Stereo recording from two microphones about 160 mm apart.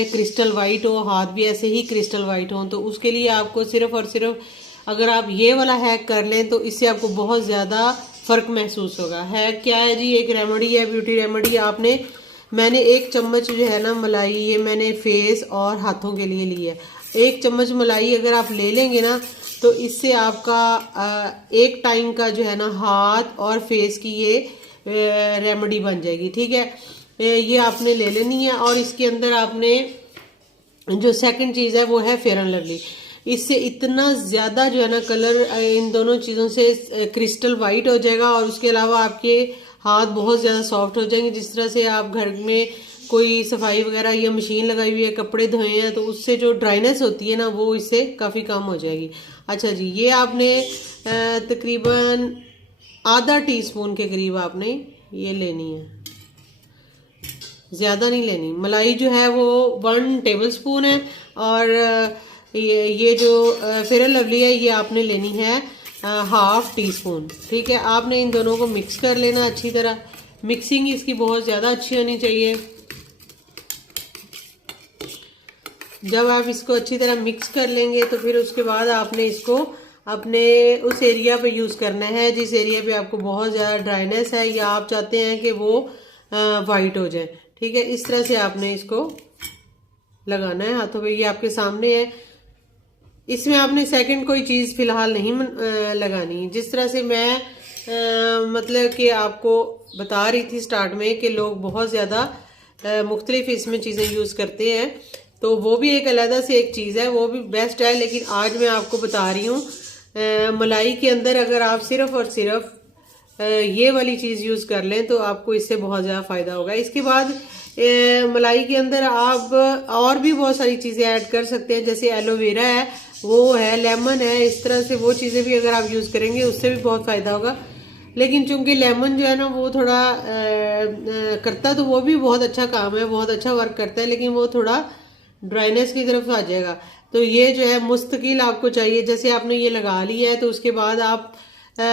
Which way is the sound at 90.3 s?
15° left (ahead or behind).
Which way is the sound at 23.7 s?
25° left (ahead or behind).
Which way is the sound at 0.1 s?
30° left (ahead or behind).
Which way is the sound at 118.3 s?
10° left (ahead or behind).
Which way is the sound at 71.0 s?
35° left (ahead or behind).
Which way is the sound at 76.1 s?
25° left (ahead or behind).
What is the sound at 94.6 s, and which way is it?
Speech, 15° left (ahead or behind).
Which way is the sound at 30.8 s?
25° left (ahead or behind).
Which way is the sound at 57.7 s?
25° left (ahead or behind).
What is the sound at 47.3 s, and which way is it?
Speech, 25° left (ahead or behind).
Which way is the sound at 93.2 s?
15° left (ahead or behind).